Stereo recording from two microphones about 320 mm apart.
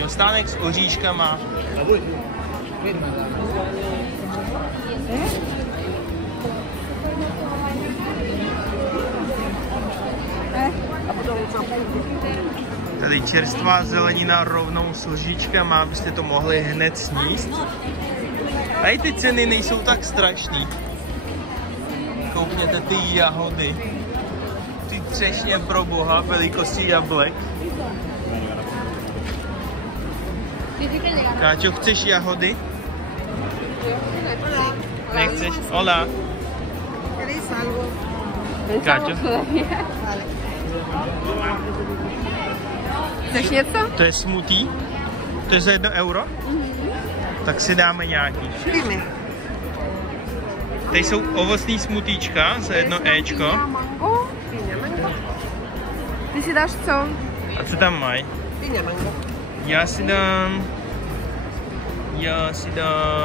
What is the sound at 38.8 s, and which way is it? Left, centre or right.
Speech, centre.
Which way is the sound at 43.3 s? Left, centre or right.
Centre.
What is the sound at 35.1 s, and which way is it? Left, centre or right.
Speech, centre.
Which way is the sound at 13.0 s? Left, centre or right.
Centre.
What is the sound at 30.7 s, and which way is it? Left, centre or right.
Speech, right.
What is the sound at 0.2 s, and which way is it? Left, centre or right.
Speech, centre.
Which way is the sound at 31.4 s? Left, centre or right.
Centre.